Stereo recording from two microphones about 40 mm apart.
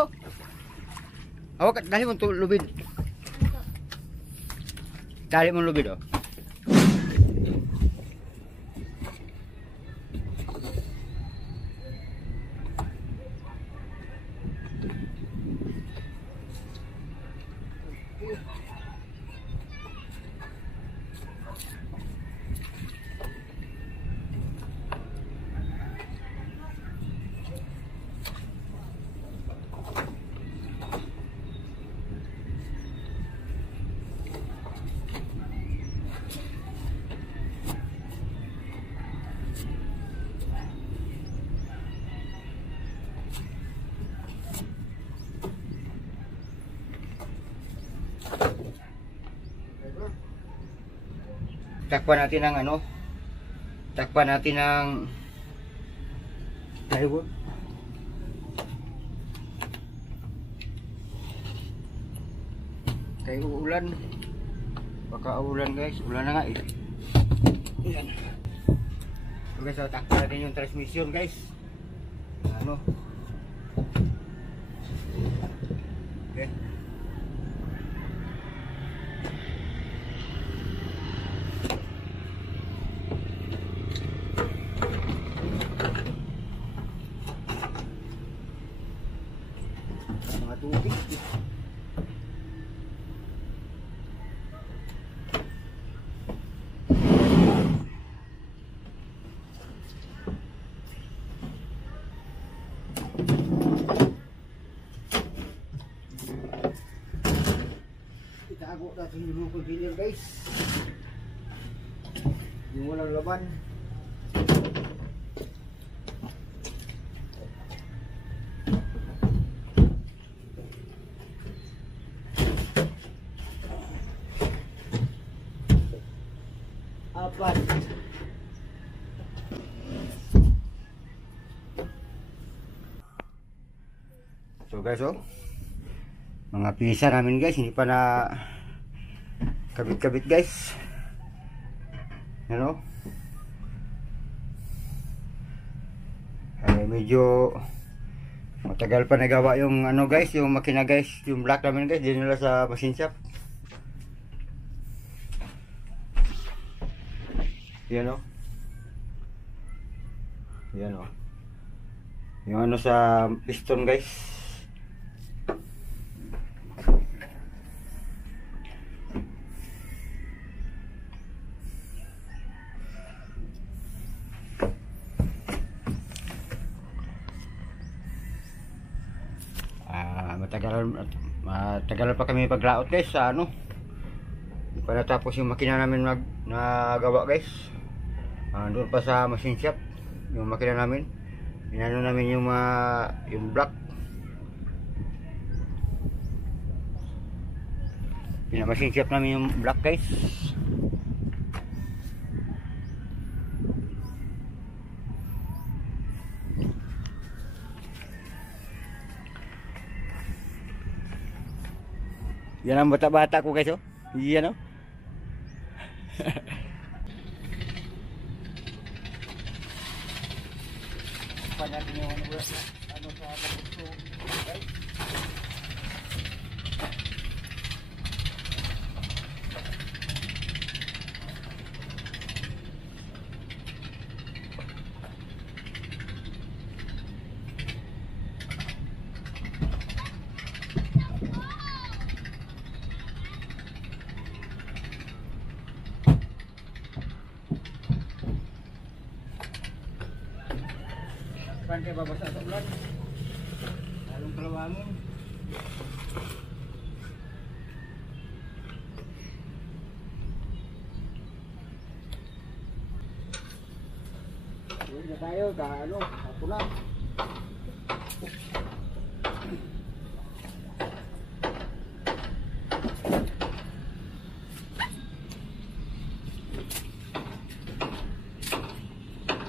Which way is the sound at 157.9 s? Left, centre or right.
Centre.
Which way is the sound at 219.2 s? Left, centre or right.
Centre.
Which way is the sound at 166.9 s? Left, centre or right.
Centre.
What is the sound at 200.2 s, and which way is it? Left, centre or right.
Speech, right.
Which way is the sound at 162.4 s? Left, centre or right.
Centre.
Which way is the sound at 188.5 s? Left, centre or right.
Centre.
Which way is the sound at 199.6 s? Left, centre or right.
Right.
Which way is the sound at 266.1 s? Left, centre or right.
Centre.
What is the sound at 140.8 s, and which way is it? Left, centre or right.
Chicken, centre.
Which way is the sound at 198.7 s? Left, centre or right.
Right.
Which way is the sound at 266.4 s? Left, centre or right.
Centre.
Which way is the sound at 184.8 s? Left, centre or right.
Right.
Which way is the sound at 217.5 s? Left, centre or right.
Centre.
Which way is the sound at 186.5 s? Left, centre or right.
Centre.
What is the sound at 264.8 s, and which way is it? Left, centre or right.
Speech, centre.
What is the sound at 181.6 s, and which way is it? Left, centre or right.
Speech, centre.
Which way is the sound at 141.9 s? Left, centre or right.
Centre.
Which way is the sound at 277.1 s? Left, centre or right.
Centre.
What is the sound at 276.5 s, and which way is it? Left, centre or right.
Vehicle, centre.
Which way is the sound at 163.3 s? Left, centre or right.
Centre.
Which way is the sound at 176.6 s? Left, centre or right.
Centre.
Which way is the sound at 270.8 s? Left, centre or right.
Left.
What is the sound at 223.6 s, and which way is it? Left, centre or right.
Vehicle, centre.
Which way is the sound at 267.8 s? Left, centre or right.
Left.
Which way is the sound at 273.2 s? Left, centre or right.
Centre.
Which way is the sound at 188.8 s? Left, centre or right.
Right.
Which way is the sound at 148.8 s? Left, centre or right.
Centre.